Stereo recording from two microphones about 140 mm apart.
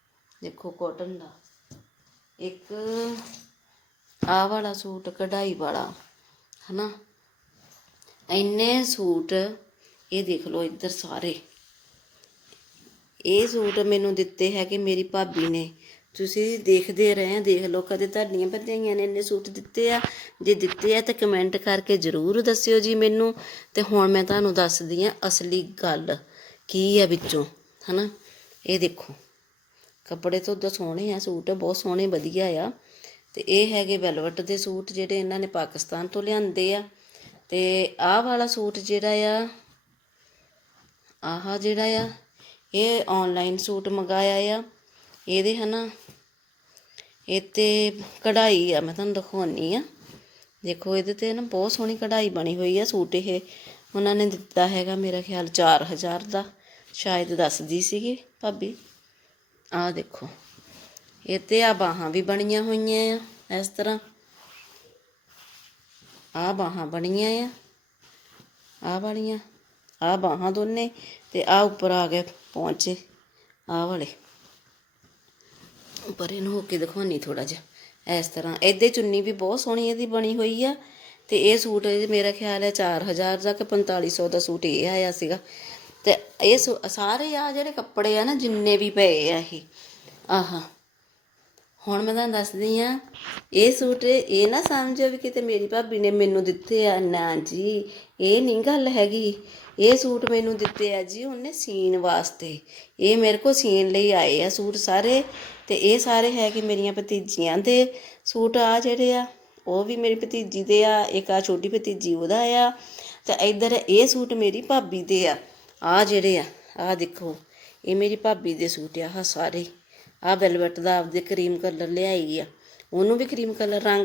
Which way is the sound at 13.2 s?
15° left (ahead or behind).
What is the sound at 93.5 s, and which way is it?
A woman's voice, 20° left (ahead or behind).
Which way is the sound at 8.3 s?
25° left (ahead or behind).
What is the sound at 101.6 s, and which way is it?
Speech, 15° left (ahead or behind).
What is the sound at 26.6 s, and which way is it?
Speech, 35° left (ahead or behind).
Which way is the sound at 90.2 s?
20° left (ahead or behind).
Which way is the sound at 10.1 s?
15° left (ahead or behind).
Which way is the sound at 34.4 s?
30° left (ahead or behind).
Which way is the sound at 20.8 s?
15° left (ahead or behind).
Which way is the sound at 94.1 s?
30° left (ahead or behind).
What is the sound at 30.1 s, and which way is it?
Speech, 10° left (ahead or behind).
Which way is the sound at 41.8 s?
30° left (ahead or behind).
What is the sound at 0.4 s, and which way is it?
A woman's voice, 15° left (ahead or behind).